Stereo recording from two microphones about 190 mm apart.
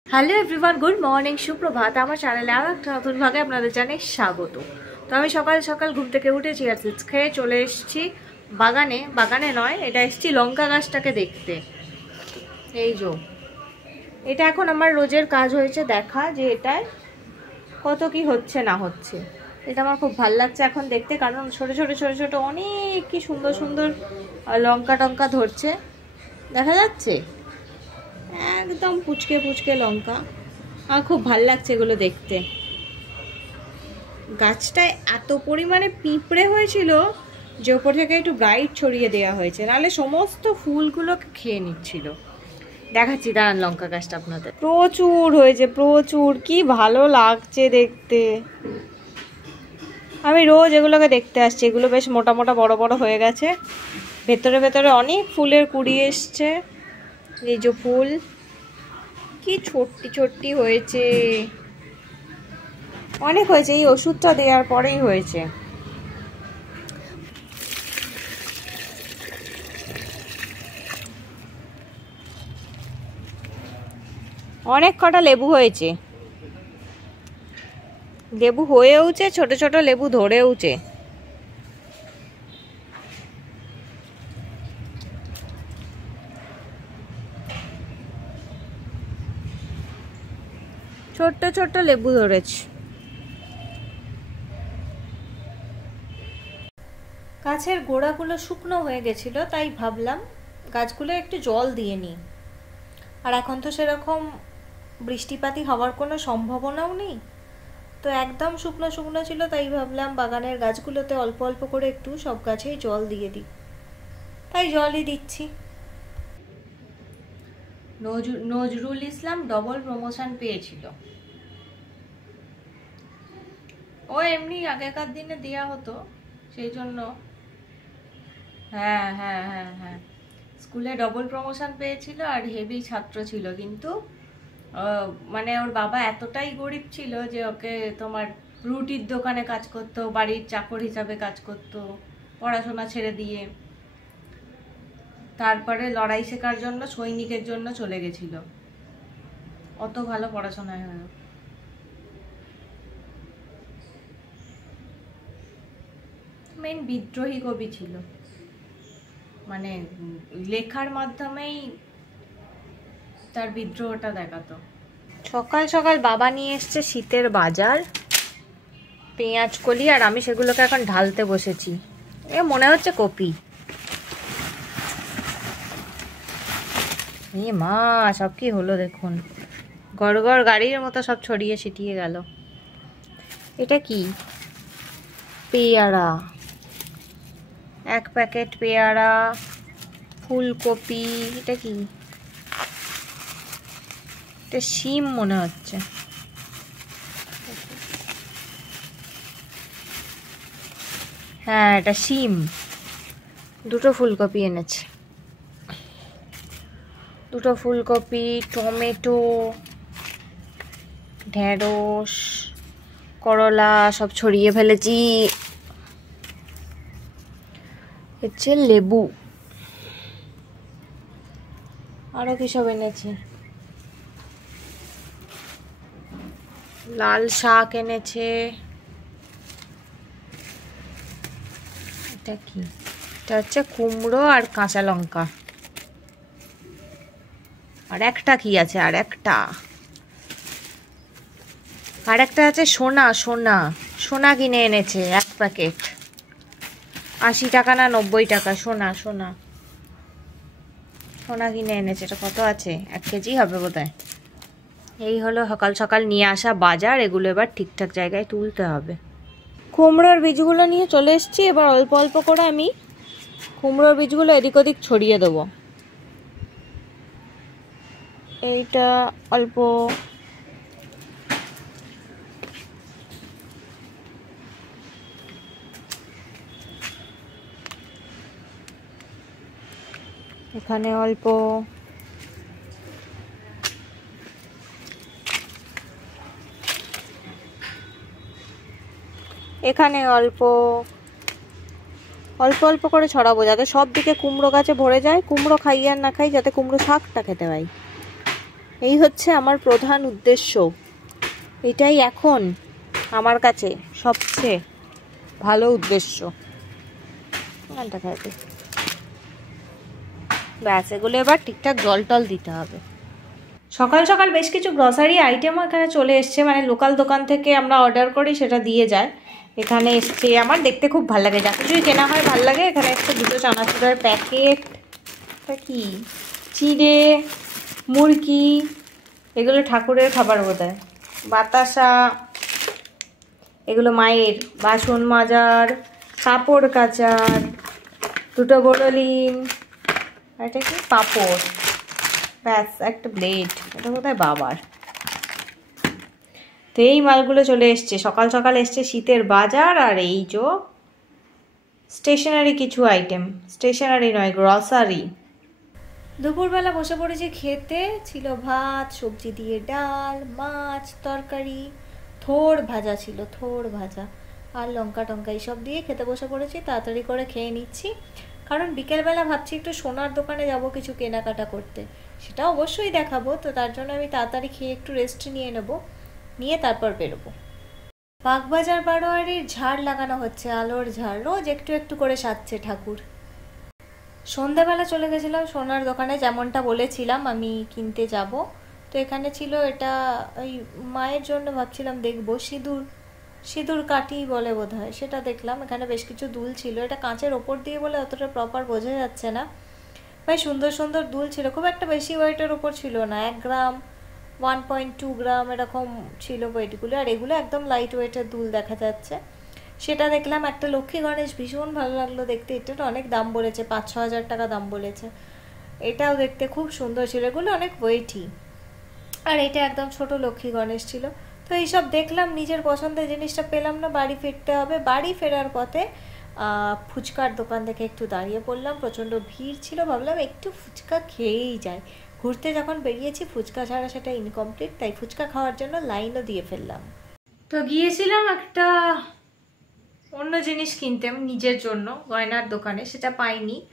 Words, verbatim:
Hello everyone, good morning, সুপ্রভাত। আমার চ্যানেলে আর একটা নতুন ভাগে আপনাদের জানাই স্বাগত। তো আমি সকাল সকাল ঘুম থেকে উঠেছি আর চিপস খেয়ে চলে এসেছি বাগানে। বাগানে নয়, এটা এসেছি লঙ্কা গাছটাকে দেখতে। এই যে এটা এখন আমার রোজের কাজ হয়েছে দেখা, যে এটায় কত কি হচ্ছে না হচ্ছে। এটা আমার খুব ভালো লাগছে এখন দেখতে, কারণ ছোটো ছোটো ছোটো ছোটো অনেক কি সুন্দর সুন্দর লঙ্কা টঙ্কা ধরছে, দেখা যাচ্ছে একদম পুচকে পুচকে লঙ্কা। আমার খুব ভাল লাগছে এগুলো দেখতে। গাছটায় এত পরিমাণে পিঁপড়ে হয়েছিল যে ওপর থেকে একটু গাইড ছড়িয়ে দেওয়া হয়েছে, নাহলে সমস্ত ফুলগুলোকে খেয়ে নিচ্ছিল। দেখাচ্ছি দাঁড়ান লঙ্কা গাছটা আপনাদের। প্রচুর হয়েছে, প্রচুর, কি ভালো লাগছে দেখতে। আমি রোজ এগুলোকে দেখতে আসছি। এগুলো বেশ মোটা মোটা বড় বড় হয়ে গেছে, ভেতরে ভেতরে অনেক ফুলের কুড়ি এসছে। এই যে ফুল কি ছোট্টি ছোট্টি হয়েছে, অনেক হয়েছে। এই ওষুধটা দেওয়ার পরেই হয়েছে। অনেক কটা লেবু হয়েছে, লেবু হয়েওছে, ছোট ছোট লেবু ধরেওছে। ছোট্ট ছোট্ট লেবু ধরেছে। গাছের গোড়াগুলো শুকনো হয়ে গেছিল, তাই ভাবলাম গাছগুলো একটু জল দিয়ে নিই। আর এখন তো সেরকম বৃষ্টিপাতি হওয়ার কোনো সম্ভাবনাও নেই, তো একদম শুকনো শুকনো ছিল, তাই ভাবলাম বাগানের গাছগুলোতে অল্প অল্প করে একটু সব গাছেই জল দিয়ে দিই। তাই জলই দিচ্ছি। নজরুল ইসলাম ডবল প্রমোশন পেয়েছিল। ও এমনি আগেকার দিনে দেয়া হতো, সেই জন্য। হ্যাঁ হ্যাঁ হ্যাঁ হ্যাঁ স্কুলে ডবল প্রমোশন পেয়েছিল আর হেভি ছাত্র ছিল, কিন্তু মানে ওর বাবা এতটাই গরিব ছিল যে ওকে তোমার রুটির দোকানে কাজ করতো, বাড়ির চাকর হিসাবে কাজ করতো পড়াশোনা ছেড়ে দিয়ে। তারপরে লড়াই শেখার জন্য সৈনিকের জন্য চলে গেছিল। অত ভালো পড়াশোনায় হয়। মেন বিদ্রোহী কবি ছিল, মানে লেখার মাধ্যমেই তার বিদ্রোহটা দেখাতো। সকাল সকাল বাবা নিয়ে এসছে শীতের বাজার, পেঁয়াজ কলি, আর আমি সেগুলোকে এখন ঢালতে বসেছি। এ মনে হচ্ছে কপি। এ মা, সব কি হলো দেখুন, গড়গড় গাড়ির মতো সব ছড়িয়ে ছিটিয়ে গেল। এটা কি? পেয়ারা, এক প্যাকেট পেয়ারা, ফুলকপি। এটা কি? এটা শিম মনে হচ্ছে। হ্যাঁ এটা শিম। দুটো ফুলকপি এনেছে, দুটো ফুলকপি, টমেটো, ঢেঁড়স, করলা সব ছড়িয়ে ফেলেছি। হচ্ছে লেবু, আরো কি সব এনেছি। লাল শাক এনেছে। এটা কি? এটা হচ্ছে কুমড়ো আর কাঁচা লঙ্কা। আর একটা কি আছে, আর একটা আর একটা আছে সোনা, সোনা সোনা কিনে এনেছে এক প্যাকেট, আশি টাকা না নব্বই টাকা। সোনা সোনা সোনা কিনে এনেছে। এটা কত আছে, এক কেজি হবে বোধহয়। এই হলো সকাল সকাল নিয়ে আসা বাজার, এগুলো এবার ঠিকঠাক জায়গায় তুলতে হবে। কুমড়োর বীজগুলো নিয়ে চলে এসেছি, এবার অল্প অল্প করে আমি কুমড়োর বীজগুলো এদিক ওদিক ছড়িয়ে দেবো। এইটা অল্প, এখানে অল্প, এখানে অল্প অল্প অল্প করে ছড়াবো, যাতে সব দিকে কুমড়ো গাছে ভরে যায়। কুমড়ো খাই আর না খাই, যাতে কুমড়ো শাকটা খেতে পাই, এই হচ্ছে আমার প্রধান উদ্দেশ্য। এটাই এখন আমার কাছে সবচেয়ে ভালো উদ্দেশ্য। ব্যাস, এগুলো এবার ঠিকঠাক জল টল দিতে হবে। সকাল সকাল বেশ কিছু গ্রসারি আইটেমও এখানে চলে এসছে, মানে লোকাল দোকান থেকে আমরা অর্ডার করি, সেটা দিয়ে যায়। এখানে এসছে, আমার দেখতে খুব ভালো লাগে, যা কিছুই কেনা হয় ভালো লাগে। এখানে এসছে দুটো চানাচুরের প্যাকেট, কি চিড়ে, মুরগি, এগুলো ঠাকুরের খাবার বোধহয়, বাতাসা, এগুলো মায়ের, বাসন মাজার, কাপড় কাচার, দুটো গোড়লিন, এটা কি পাপড়, ব্যাস একটা ব্লেড, এটা বোধহয় বাবার। তো এই মালগুলো চলে এসছে সকাল সকাল, এসছে শীতের বাজার। আর এই যে স্টেশনারি কিছু আইটেম, স্টেশনারি নয় গ্রসারি। দুপুরবেলা বসে পড়েছি খেতে, ছিল ভাত, সবজি দিয়ে ডাল, মাছ, তরকারি, থোড় ভাজা ছিল, থোড় ভাজা আর লঙ্কা টঙ্কা এইসব দিয়ে খেতে বসে পড়েছি। তাড়াতাড়ি করে খেয়ে নিচ্ছি, কারণ বিকেলবেলা ভাবছি একটু সোনার দোকানে যাব কিছু কেনাকাটা করতে, সেটা অবশ্যই দেখাবো। তো তার জন্য আমি তাড়াতাড়ি খেয়ে একটু রেস্ট নিয়ে নেব, নিয়ে তারপর বেরোবো। বাগবাজার বারোয়ারির ঝাড় লাগানো হচ্ছে, আলোর ঝাড়, রোজ একটু একটু করে সাজছে ঠাকুর। সন্ধ্যাবেলা চলে গেছিলাম সোনার দোকানে, যেমনটা বলেছিলাম আমি কিনতে যাব। তো এখানে ছিল এটা, ওই মায়ের জন্য ভাবছিলাম দেখবো, সিঁদুর, সিঁদুর কাঠি বলে বোধ হয়, সেটা দেখলাম। এখানে বেশ কিছু দুল ছিল, এটা কাঁচের ওপর দিয়ে বলে অতটা প্রপার বোঝা যাচ্ছে না। ভাই সুন্দর সুন্দর দুল ছিল, খুব একটা বেশি ওয়েটের ওপর ছিল না, এক গ্রাম, ওয়ান পয়েন্ট টু গ্রাম এরকম ছিল ওয়েটগুলো। আর এগুলো একদম লাইট ওয়েটের দুল দেখা যাচ্ছে, সেটা দেখলাম। একটা লক্ষ্মী গণেশ ভীষণ ভালো লাগলো দেখতে, এটার অনেক দাম বলেছে, পাঁচ ছ হাজার টাকা দাম বলেছে। এটাও দেখতে খুব সুন্দর ছিল, এগুলো অনেক ওয়েটই। আর এটা একদম ছোট লক্ষ্মী গণেশ ছিল। তো এইসব দেখলাম, নিজের পছন্দের জিনিসটা পেলাম না, বাড়ি ফিরতে হবে। বাড়ি ফেরার পথে ফুচকার দোকান থেকে একটু দাঁড়িয়ে পড়লাম, প্রচণ্ড ভিড় ছিল, ভাবলাম একটু ফুচকা খেয়েই যাই। ঘুরতে যখন বেরিয়েছি ফুচকা ছাড়া সেটা ইনকমপ্লিট, তাই ফুচকা খাওয়ার জন্য লাইনও দিয়ে ফেললাম। তো গিয়েছিলাম একটা অন্য জিনিস কিনতে নিজের জন্য গয়নার দোকানে, সেটা পাইনি।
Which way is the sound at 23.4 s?
10° right (ahead or behind).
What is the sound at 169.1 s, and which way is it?
Speech, centre (ahead or behind).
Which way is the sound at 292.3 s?
15° left (ahead or behind).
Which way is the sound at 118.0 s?
Centre (ahead or behind).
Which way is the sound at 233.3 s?
Centre (ahead or behind).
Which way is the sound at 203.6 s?
5° left (ahead or behind).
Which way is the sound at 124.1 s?
Centre (ahead or behind).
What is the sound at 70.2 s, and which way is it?
Water, 5° left (ahead or behind).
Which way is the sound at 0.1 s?
5° left (ahead or behind).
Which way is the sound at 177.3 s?
10° left (ahead or behind).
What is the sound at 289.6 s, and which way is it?
Speech, 10° left (ahead or behind).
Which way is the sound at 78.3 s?
Centre (ahead or behind).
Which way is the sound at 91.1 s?
10° right (ahead or behind).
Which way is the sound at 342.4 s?
10° right (ahead or behind).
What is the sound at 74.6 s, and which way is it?
Speech, 5° right (ahead or behind).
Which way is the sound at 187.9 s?
5° left (ahead or behind).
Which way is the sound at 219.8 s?
10° right (ahead or behind).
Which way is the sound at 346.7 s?
5° right (ahead or behind).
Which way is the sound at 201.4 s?
5° left (ahead or behind).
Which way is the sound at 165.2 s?
Centre (ahead or behind).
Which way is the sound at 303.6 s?
15° left (ahead or behind).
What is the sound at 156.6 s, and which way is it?
A woman's voice, 5° left (ahead or behind).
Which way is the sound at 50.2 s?
10° left (ahead or behind).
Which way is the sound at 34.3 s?
35° right (ahead or behind).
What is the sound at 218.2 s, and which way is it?
A woman's voice, 20° right (ahead or behind).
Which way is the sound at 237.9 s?
5° right (ahead or behind).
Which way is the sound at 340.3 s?
10° right (ahead or behind).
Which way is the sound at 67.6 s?
10° left (ahead or behind).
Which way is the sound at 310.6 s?
10° left (ahead or behind).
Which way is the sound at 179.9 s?
5° left (ahead or behind).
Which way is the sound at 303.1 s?
15° left (ahead or behind).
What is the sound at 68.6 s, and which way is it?
Water, 5° left (ahead or behind).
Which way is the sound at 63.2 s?
15° left (ahead or behind).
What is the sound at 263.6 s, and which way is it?
A woman's voice, 20° left (ahead or behind).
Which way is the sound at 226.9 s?
5° left (ahead or behind).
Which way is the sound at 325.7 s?
10° right (ahead or behind).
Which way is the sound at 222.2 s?
25° right (ahead or behind).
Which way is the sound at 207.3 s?
5° left (ahead or behind).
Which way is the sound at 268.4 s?
15° left (ahead or behind).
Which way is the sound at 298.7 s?
20° left (ahead or behind).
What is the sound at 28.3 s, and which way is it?
A woman's voice, 35° right (ahead or behind).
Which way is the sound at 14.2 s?
5° right (ahead or behind).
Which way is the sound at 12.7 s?
10° right (ahead or behind).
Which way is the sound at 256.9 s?
Centre (ahead or behind).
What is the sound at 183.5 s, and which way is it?
Speech, 25° left (ahead or behind).